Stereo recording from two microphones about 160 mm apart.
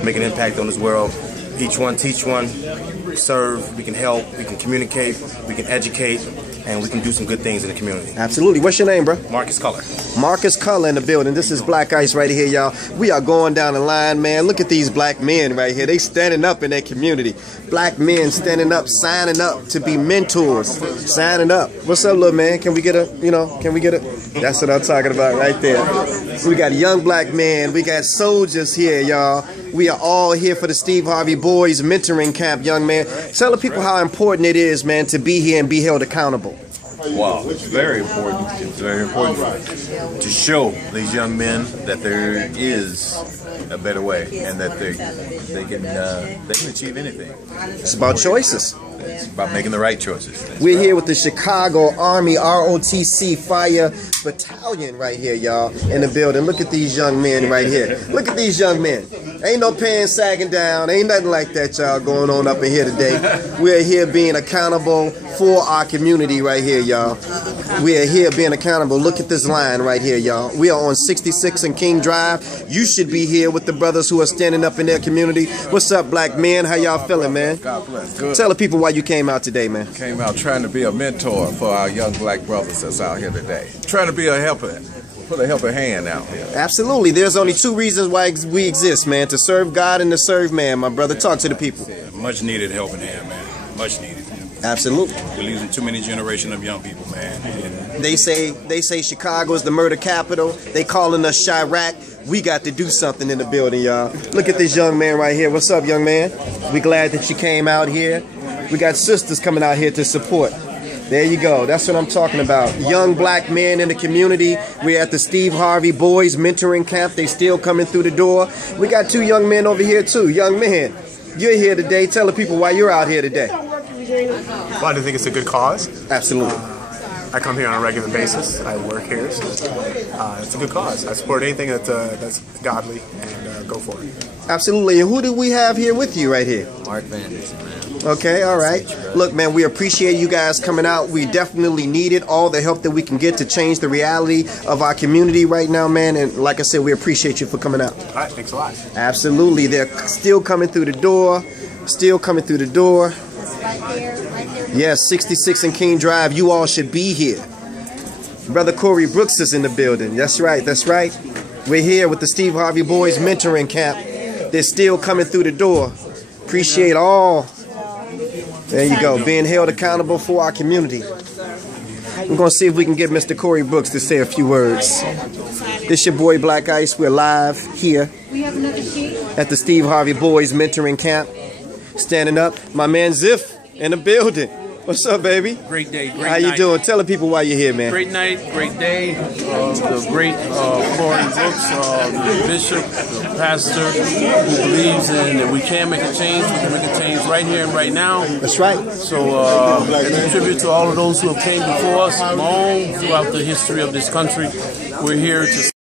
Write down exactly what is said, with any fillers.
Make an impact on this world. Each one teach one, serve, we can help, we can communicate, we can educate, and we can do some good things in the community. Absolutely. What's your name, bro? Marcus Color. Marcus Color in the building. This is Black Ice right here, y'all. We are going down the line, man. Look at these black men right here. They standing up in their community. Black men standing up, signing up to be mentors, signing up. What's up, little man? Can we get a, you know, can we get a, that's what I'm talking about right there. We got young black men. We got soldiers here, y'all. We are all here for the Steve Harvey Boys Mentoring Camp, young man. Tell the people how important it is, man, to be here and be held accountable. Wow, it's very important. It's very important to show these young men that there is a better way and that they they can uh, they can achieve anything. It's about choices. It's about making the right choices. That's We're right. here with the Chicago Army R O T C Fire Battalion right here, y'all, in the building. Look at these young men right here. Look at these young men. Ain't no pants sagging down. Ain't nothing like that, y'all, going on up in here today. We're here being accountable for our community right here, y'all. We are here being accountable. Look at this line right here, y'all. We are on sixty-six and King Drive. You should be here with the brothers who are standing up in their community. What's up, black men? How y'all feeling, man? God bless. Good. Tell the people why you came out today, man. Came out trying to be a mentor for our young black brothers that's out here today. Trying to be a helper. Put a helping hand out here. Absolutely. There's only two reasons why we exist, man. To serve God and to serve man, my brother. Talk to the people. Much needed helping hand, man. Much needed. Absolutely. We're losing too many generations of young people, man. And they say they say Chicago is the murder capital. They calling us Chirac. We got to do something in the building, y'all. Look at this young man right here. What's up, young man? We glad that you came out here. We got sisters coming out here to support. There you go. That's what I'm talking about. Young black men in the community. We're at the Steve Harvey Boys Mentoring Camp. They still coming through the door. We got two young men over here too. Young men, you're here today. Tell the people why you're out here today. Well, I do think it's a good cause. Absolutely. Uh, I come here on a regular basis. I work here. So, uh, it's a good cause. I support anything that's, uh, that's godly and uh, go for it. Absolutely. And who do we have here with you right here? Mark Vanderson, man. Okay, all right. Look, man, we appreciate you guys coming out. We definitely needed all the help that we can get to change the reality of our community right now, man. And like I said, we appreciate you for coming out. All right, thanks a lot. Absolutely. They're still coming through the door. Still coming through the door. Right there, right there. Yes, sixty-six and King Drive. You all should be here. Brother Corey Brooks is in the building. That's right, that's right. We're here with the Steve Harvey Boys Mentoring Camp. They're still coming through the door. Appreciate all. There you go, being held accountable for our community. We're going to see if we can get Mister Corey Brooks to say a few words. This your boy Black Ice. We're live here at the Steve Harvey Boys Mentoring Camp. Standing up, my man Ziff in the building. What's up, baby? Great day, great How you night. doing? Tell the people why you're here, man. Great night, great day. Uh, the great uh, Corey Brooks, uh, the bishop, the pastor, who believes in that we can make a change. We can make a change right here and right now. That's right. So, uh, it's a tribute to all of those who have came before us, long throughout the history of this country. We're here to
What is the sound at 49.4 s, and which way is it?
Speech, 5° right (ahead or behind).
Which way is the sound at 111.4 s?
10° right (ahead or behind).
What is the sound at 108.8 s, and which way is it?
A man's voice, centre (ahead or behind).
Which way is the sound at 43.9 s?
15° right (ahead or behind).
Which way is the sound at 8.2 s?
5° right (ahead or behind).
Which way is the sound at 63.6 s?
Centre (ahead or behind).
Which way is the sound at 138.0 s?
5° left (ahead or behind).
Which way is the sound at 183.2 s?
Centre (ahead or behind).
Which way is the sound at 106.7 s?
5° right (ahead or behind).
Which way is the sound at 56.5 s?
25° right (ahead or behind).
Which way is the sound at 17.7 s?
5° right (ahead or behind).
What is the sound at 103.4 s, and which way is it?
Speech, 20° left (ahead or behind).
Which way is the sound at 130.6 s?
10° right (ahead or behind).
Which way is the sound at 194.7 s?
10° right (ahead or behind).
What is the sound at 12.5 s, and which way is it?
A man's voice, centre (ahead or behind).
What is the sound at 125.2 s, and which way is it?
A man's voice, 5° right (ahead or behind).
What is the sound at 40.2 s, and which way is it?
Speech, 10° right (ahead or behind).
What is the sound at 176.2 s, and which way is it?
Speech, 15° right (ahead or behind).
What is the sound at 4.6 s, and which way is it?
Speech, 15° right (ahead or behind).